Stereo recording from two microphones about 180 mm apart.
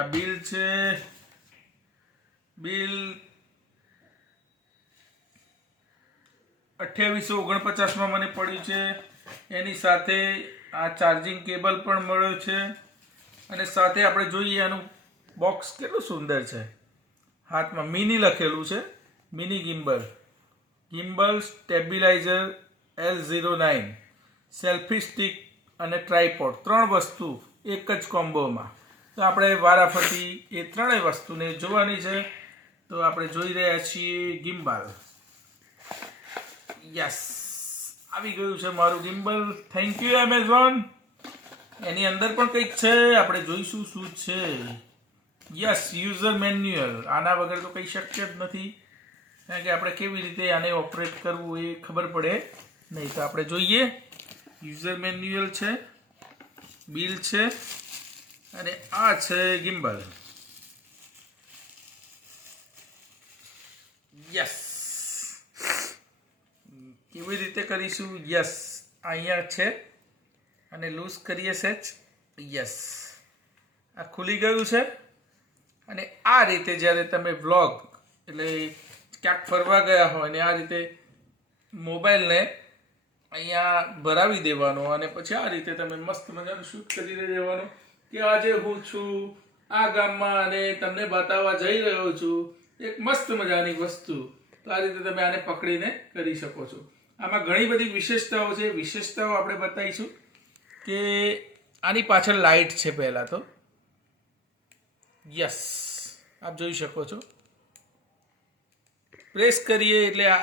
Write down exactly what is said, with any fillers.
Bill છે bill અઠ્યાવીસો ઓગણપચાસ માં મને પડ્યું છે. એની સાથે આ ચાર્જિંગ કેબલ પણ મળ્યો છે અને સાથે આપણે જોઈએ આનું બોક્સ કેટલું સુંદર છે. હાથમાં મિની લખેલું છે, mini gimbal gimbal stabiliser L zero nine, selfie stick અને ટ્રાયપોડ, ત્રણ વસ્તુ એક જ કોમ્બોમાં. તો આપણે વારાફરતી એ ત્રણેય વસ્તુને જોવાની છે. તો આપણે જોઈ રહ્યા છીએ ગિમ્બલ. યસ, આવી ગયું છે મારું ગિમ્બલ. Thank you Amazon. એની અંદર પણ કંઈક છે, આપણે જોઈશું શું છે. Yes, user manual. આના વગર તો કંઈ શક્ય જ નથી, કારણ કે આપણે કેવી રીતે આને ઓપરેટ કરવું એ ખબર પડે નહીં. તો આપણે જોઈએ. યુઝર મેન્યુઅલ છે, બિલ છે અને આ છે ગિમ્બલ. યસ, કેવી રીતે કરીશું? યસ, અહીંયા છે અને લૂઝ કરીએ સેચ. યસ, આ ખુલી ગયું છે. અને આ રીતે જ્યારે તમે વ્લોગ એટલે ક્યાંક ફરવા ગયા હોય ને આ રીતે મોબાઈલને અહીંયા ભરાવી દેવાનો અને પછી આ રીતે તમે મસ્ત મજાનું શૂટ કરી દેવાનું કે આજે હું છું આ ગામમાં અને તમને બતાવવા જઈ રહ્યો છું એક મસ્ત મજાની વસ્તુ. તો આ રીતે તમે આને પકડીને કરી શકો છો. આમાં ઘણી બધી વિશેષતાઓ છે. વિશેષતાઓ આપણે બતાવીશું કે આની પાછળ લાઇટ છે પહેલાં તો. યસ, આપ જોઈ શકો છો. પ્રેસ કરીએ એટલે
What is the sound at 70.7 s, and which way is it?
A man's voice, 15° right (ahead or behind).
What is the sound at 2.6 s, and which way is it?
Speech, 25° right (ahead or behind).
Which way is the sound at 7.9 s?
15° right (ahead or behind).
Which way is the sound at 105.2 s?
30° right (ahead or behind).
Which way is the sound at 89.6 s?
25° right (ahead or behind).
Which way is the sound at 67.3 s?
15° right (ahead or behind).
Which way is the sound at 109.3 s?
40° right (ahead or behind).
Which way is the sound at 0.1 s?
20° right (ahead or behind).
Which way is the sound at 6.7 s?
30° right (ahead or behind).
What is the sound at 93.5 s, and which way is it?
Speech, 25° right (ahead or behind).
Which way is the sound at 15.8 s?
15° right (ahead or behind).